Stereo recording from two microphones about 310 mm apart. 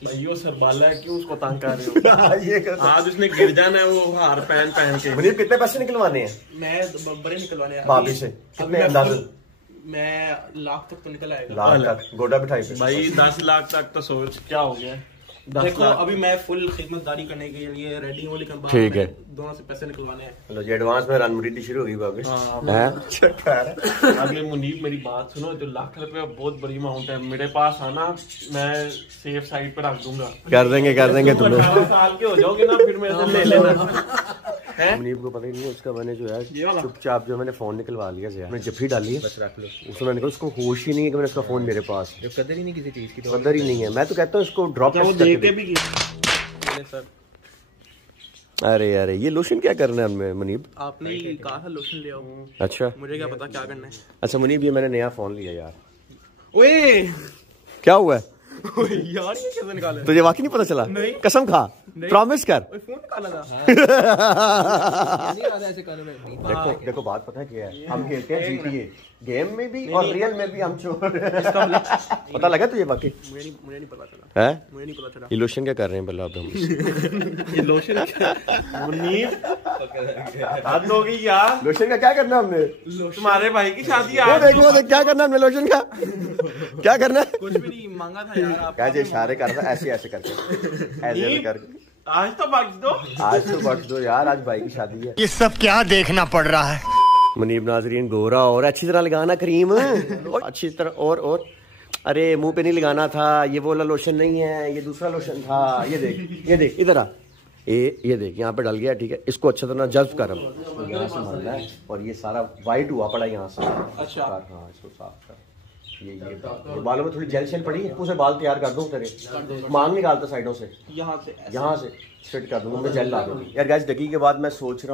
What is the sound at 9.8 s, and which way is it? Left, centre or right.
Speech, right.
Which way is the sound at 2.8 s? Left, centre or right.
Left.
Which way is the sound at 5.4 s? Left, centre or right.
Centre.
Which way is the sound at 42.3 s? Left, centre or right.
Right.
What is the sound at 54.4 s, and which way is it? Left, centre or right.
Speech, right.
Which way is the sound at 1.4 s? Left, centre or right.
Centre.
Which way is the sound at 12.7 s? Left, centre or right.
Left.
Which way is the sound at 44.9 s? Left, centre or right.
Right.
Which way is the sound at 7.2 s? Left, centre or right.
Right.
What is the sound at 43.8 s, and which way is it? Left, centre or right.
Speech, centre.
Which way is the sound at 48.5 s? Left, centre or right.
Centre.